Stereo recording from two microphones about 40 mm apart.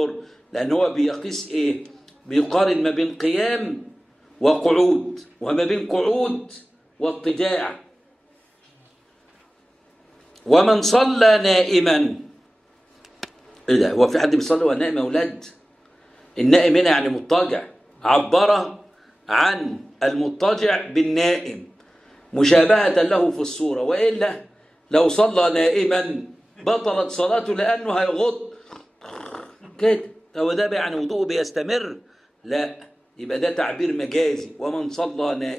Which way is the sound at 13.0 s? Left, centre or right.
Centre.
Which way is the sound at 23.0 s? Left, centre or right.
Left.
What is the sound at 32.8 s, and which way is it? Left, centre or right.
A man's voice, centre.